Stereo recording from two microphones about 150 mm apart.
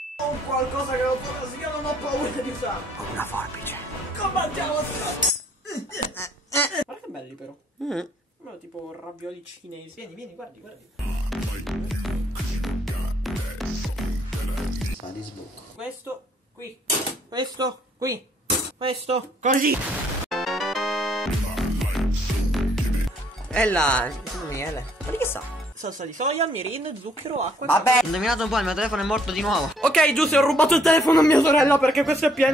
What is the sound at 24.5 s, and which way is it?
Music, 20° left (ahead or behind).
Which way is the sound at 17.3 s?
25° right (ahead or behind).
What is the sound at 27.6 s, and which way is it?
Speech, 10° left (ahead or behind).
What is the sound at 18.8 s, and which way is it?
Speech, 40° right (ahead or behind).